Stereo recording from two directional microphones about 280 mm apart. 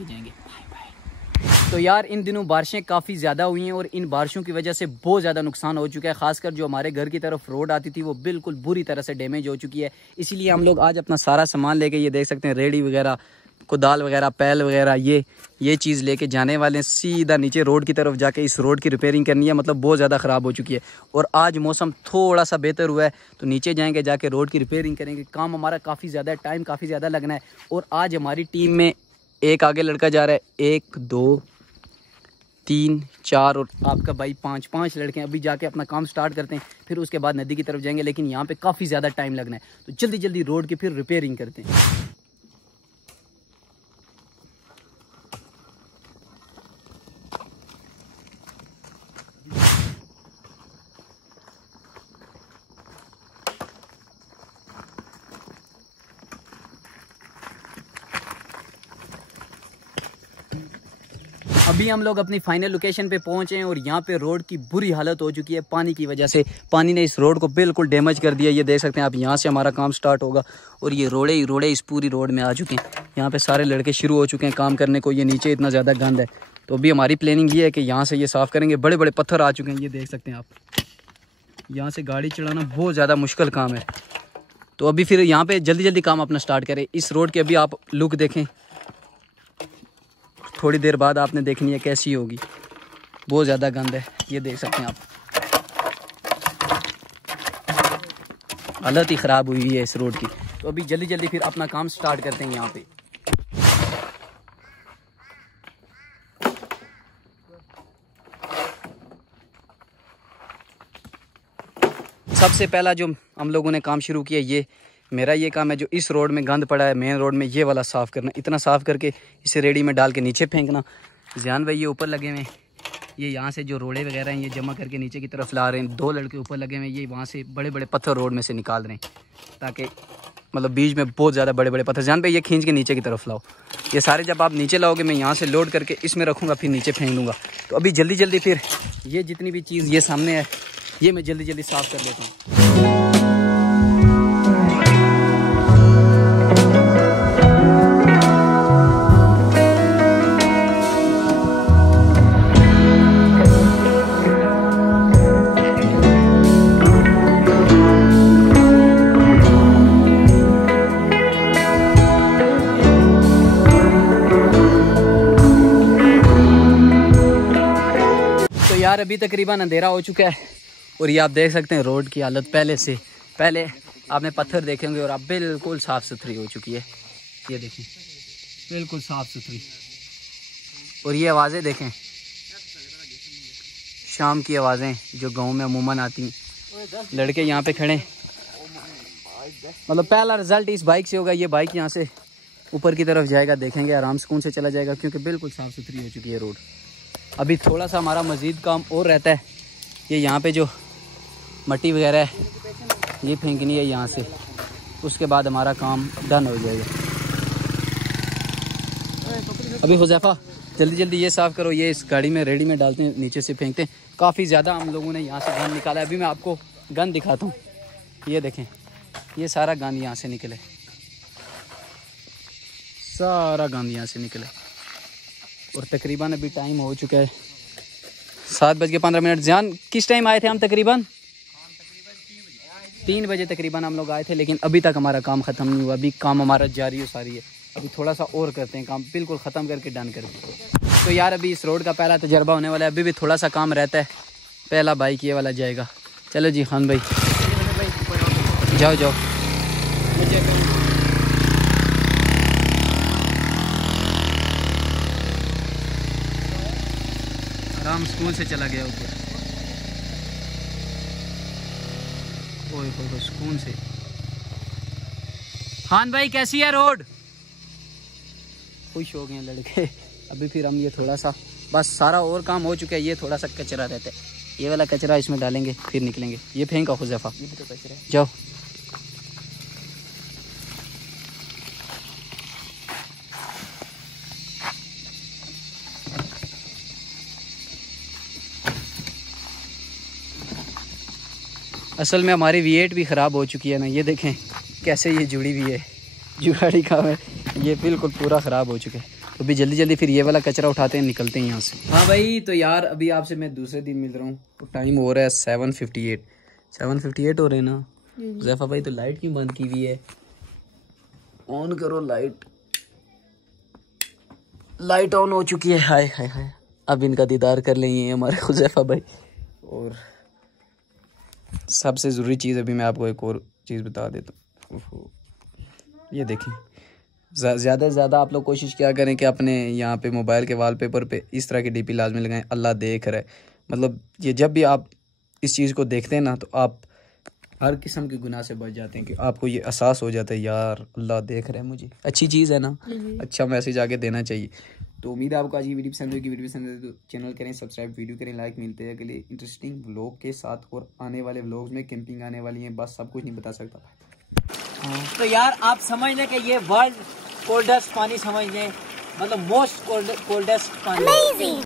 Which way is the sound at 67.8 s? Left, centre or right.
Centre.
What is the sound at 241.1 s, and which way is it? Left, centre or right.
Speech, centre.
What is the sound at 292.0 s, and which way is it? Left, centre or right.
Speech, centre.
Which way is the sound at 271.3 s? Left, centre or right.
Centre.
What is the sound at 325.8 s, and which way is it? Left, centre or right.
A woman's voice, centre.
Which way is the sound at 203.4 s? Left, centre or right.
Centre.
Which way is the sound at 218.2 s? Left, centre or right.
Centre.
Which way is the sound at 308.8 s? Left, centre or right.
Centre.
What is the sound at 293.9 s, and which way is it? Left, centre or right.
Speech, centre.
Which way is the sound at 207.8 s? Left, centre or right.
Centre.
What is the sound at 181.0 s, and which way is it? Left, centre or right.
Speech, centre.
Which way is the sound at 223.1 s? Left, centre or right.
Centre.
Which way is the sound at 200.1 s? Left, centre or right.
Centre.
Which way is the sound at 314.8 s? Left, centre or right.
Centre.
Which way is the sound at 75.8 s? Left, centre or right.
Centre.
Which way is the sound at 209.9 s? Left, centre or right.
Centre.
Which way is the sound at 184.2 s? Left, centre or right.
Centre.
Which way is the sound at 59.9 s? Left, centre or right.
Right.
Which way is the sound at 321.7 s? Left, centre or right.
Centre.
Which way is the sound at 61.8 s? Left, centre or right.
Centre.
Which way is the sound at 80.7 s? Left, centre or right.
Centre.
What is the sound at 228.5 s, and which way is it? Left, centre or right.
Speech, centre.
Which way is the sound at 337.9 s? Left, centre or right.
Centre.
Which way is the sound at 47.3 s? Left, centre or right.
Centre.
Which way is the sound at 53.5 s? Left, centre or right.
Centre.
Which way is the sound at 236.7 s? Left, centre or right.
Centre.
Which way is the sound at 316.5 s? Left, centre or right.
Centre.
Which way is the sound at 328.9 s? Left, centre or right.
Centre.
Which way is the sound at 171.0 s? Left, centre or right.
Centre.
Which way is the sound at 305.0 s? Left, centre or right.
Centre.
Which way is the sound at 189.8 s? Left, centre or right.
Centre.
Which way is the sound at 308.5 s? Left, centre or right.
Centre.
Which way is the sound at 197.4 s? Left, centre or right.
Centre.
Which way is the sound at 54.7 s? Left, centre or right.
Centre.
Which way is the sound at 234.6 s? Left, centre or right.
Centre.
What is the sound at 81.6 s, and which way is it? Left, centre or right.
Speech, centre.